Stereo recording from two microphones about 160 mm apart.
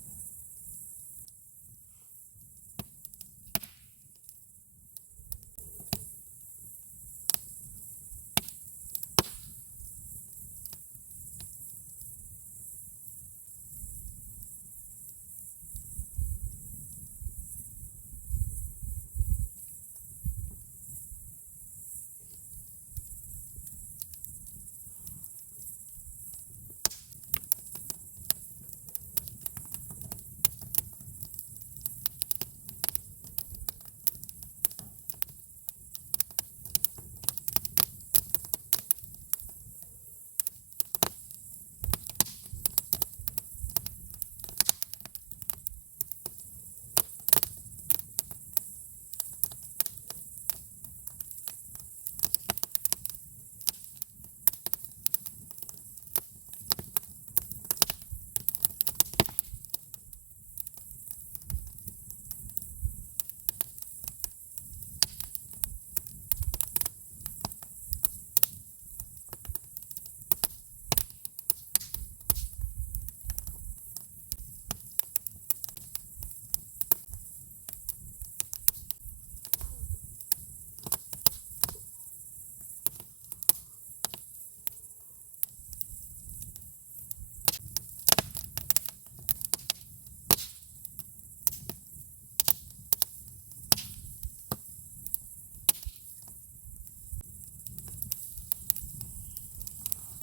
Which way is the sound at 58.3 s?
30° right (ahead or behind).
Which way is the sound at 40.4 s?
25° right (ahead or behind).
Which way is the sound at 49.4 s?
25° right (ahead or behind).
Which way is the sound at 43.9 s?
30° right (ahead or behind).